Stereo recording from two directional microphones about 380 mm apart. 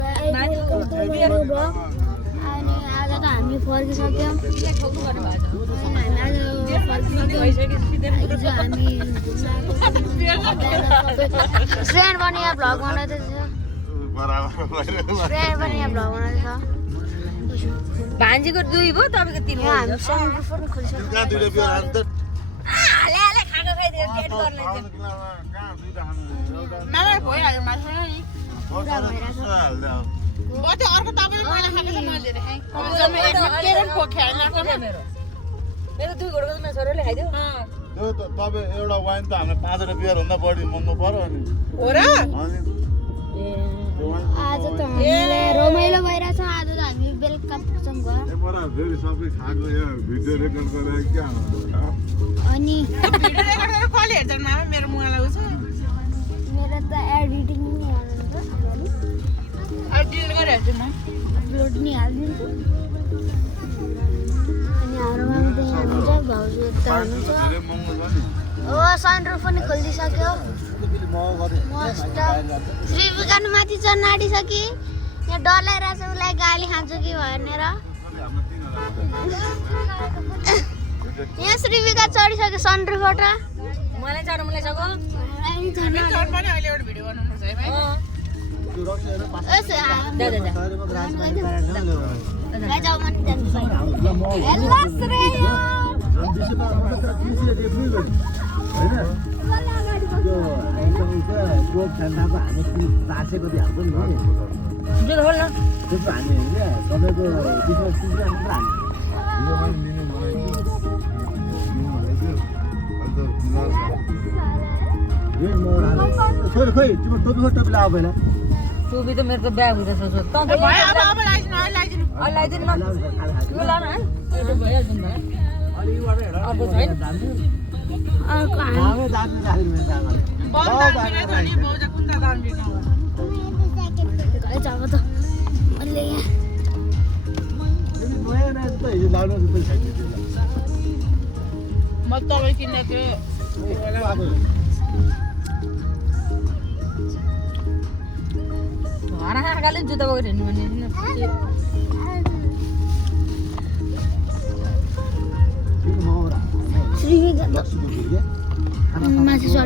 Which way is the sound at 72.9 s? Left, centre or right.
Centre.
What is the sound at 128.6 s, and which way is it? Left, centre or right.
Speech, centre.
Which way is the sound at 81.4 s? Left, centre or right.
Centre.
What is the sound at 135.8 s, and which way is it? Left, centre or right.
Music, centre.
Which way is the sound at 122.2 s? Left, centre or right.
Centre.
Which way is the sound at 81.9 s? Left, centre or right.
Centre.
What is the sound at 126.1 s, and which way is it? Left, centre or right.
Speech, centre.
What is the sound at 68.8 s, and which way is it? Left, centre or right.
Speech, centre.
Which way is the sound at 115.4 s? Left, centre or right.
Centre.